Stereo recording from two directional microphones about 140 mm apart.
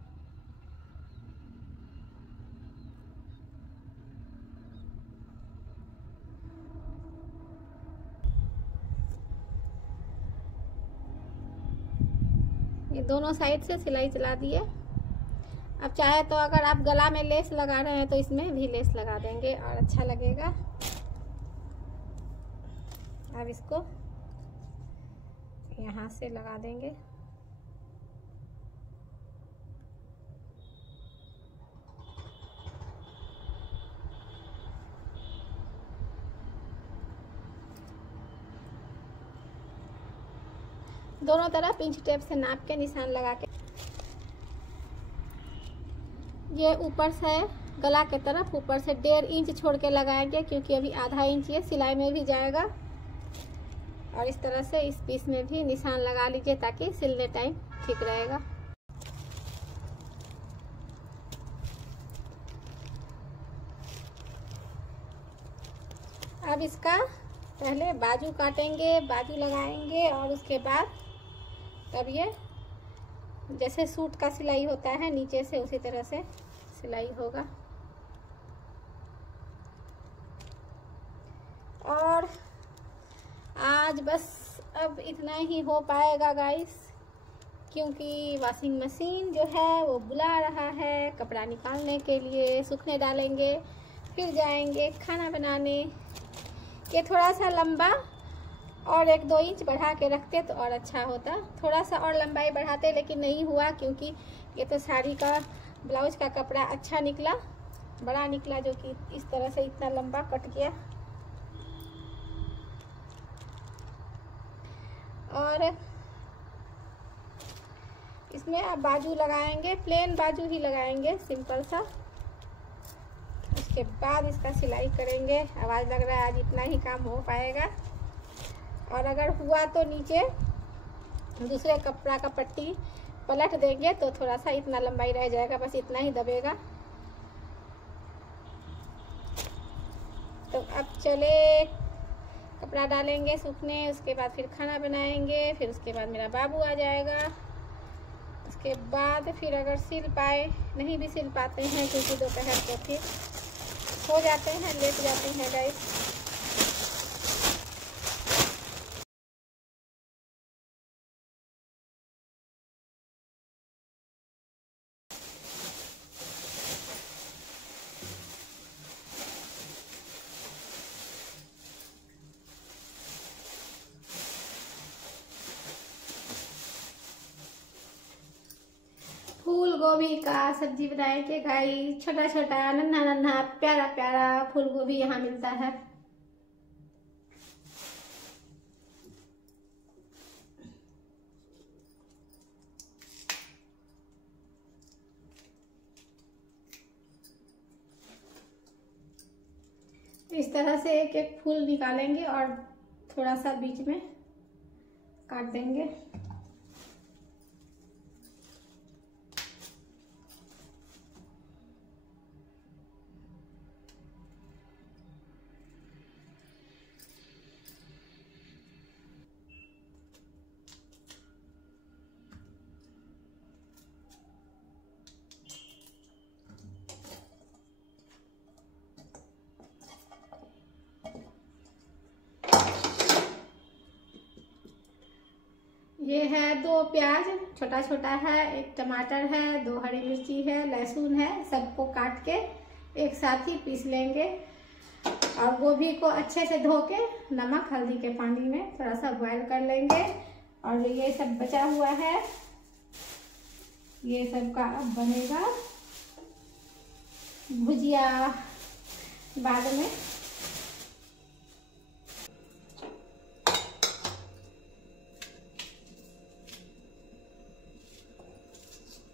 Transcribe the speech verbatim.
ये दोनों साइड से सिलाई चला दिए। अब चाहे तो अगर आप गला में लेस लगा रहे हैं तो इसमें भी लेस लगा देंगे और अच्छा लगेगा। अब इसको यहाँ से लगा देंगे। दोनों तरफ इंच टेप से नाप के निशान लगा के, ये ऊपर से गला के तरफ ऊपर से डेढ़ इंच छोड़ के लगाएंगे, क्योंकि अभी आधा इंच ये सिलाई में भी जाएगा। और इस तरह से इस पीस में भी निशान लगा लीजिए ताकि सिलने टाइम ठीक रहेगा। अब इसका पहले बाजू काटेंगे, बाजू लगाएंगे और उसके बाद तब ये जैसे सूट का सिलाई होता है नीचे से उसी तरह से सिलाई होगा। और आज बस अब इतना ही हो पाएगा गाइस, क्योंकि वॉशिंग मशीन जो है वो बुला रहा है कपड़ा निकालने के लिए। सूखने डालेंगे, फिर जाएंगे खाना बनाने। ये थोड़ा सा लंबा और एक दो इंच बढ़ा के रखते तो और अच्छा होता, थोड़ा सा और लंबाई बढ़ाते, लेकिन नहीं हुआ क्योंकि ये तो साड़ी का ब्लाउज का कपड़ा अच्छा निकला, बड़ा निकला, जो कि इस तरह से इतना लंबा कट गया। और इसमें अब बाजू लगाएंगे, प्लेन बाजू ही लगाएंगे सिंपल सा। उसके बाद इसका सिलाई करेंगे। आवाज़ लग रहा है आज इतना ही काम हो पाएगा। और अगर हुआ तो नीचे दूसरे कपड़ा का पट्टी पलट देंगे तो थोड़ा सा इतना लंबाई रह जाएगा, बस इतना ही दबेगा। तो अब चले कपड़ा डालेंगे सूखने, उसके बाद फिर खाना बनाएंगे, फिर उसके बाद मेरा बाबू आ जाएगा। उसके बाद फिर अगर सिल पाए, नहीं भी सिल पाते हैं क्योंकि दोपहर को फिर हो जाते हैं, लेट जाते हैं गाइस। फूल गोभी का सब्जी बनाएंगे गाइस, छोटा छोटा नन्हा नन्हा प्यारा प्यारा फूल गोभी यहाँ मिलता है। इस तरह से एक एक फूल निकालेंगे और थोड़ा सा बीच में काट देंगे। ये है दो प्याज छोटा छोटा है, एक टमाटर है, दो हरी मिर्ची है, लहसुन है, सबको काट के एक साथ ही पीस लेंगे। और गोभी को अच्छे से धो के नमक हल्दी के पानी में थोड़ा सा बॉयल कर लेंगे। और ये सब बचा हुआ है, ये सब का अब बनेगा भुजिया बाद में।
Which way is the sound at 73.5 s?
25° left (ahead or behind).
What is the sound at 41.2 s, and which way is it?
A woman's voice, 30° left (ahead or behind).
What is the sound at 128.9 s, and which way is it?
A woman's voice, 20° left (ahead or behind).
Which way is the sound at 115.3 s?
20° left (ahead or behind).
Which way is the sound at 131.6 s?
25° left (ahead or behind).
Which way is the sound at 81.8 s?
20° left (ahead or behind).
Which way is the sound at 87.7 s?
30° left (ahead or behind).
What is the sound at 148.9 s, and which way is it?
A woman's voice, 25° left (ahead or behind).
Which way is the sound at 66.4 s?
25° left (ahead or behind).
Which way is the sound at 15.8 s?
35° left (ahead or behind).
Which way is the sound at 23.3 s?
25° left (ahead or behind).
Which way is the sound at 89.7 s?
20° left (ahead or behind).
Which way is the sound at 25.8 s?
25° left (ahead or behind).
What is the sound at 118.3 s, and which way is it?
A woman's voice, 20° left (ahead or behind).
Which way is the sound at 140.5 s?
20° left (ahead or behind).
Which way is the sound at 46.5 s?
30° left (ahead or behind).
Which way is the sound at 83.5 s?
30° left (ahead or behind).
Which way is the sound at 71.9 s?
25° left (ahead or behind).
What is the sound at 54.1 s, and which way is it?
A woman's voice, 25° left (ahead or behind).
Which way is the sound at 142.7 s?
25° left (ahead or behind).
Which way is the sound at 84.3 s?
25° left (ahead or behind).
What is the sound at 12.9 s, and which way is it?
A woman's voice, 30° left (ahead or behind).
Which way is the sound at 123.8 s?
25° left (ahead or behind).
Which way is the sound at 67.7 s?
25° left (ahead or behind).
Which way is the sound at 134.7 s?
25° left (ahead or behind).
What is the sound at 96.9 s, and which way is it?
A woman's voice, 20° left (ahead or behind).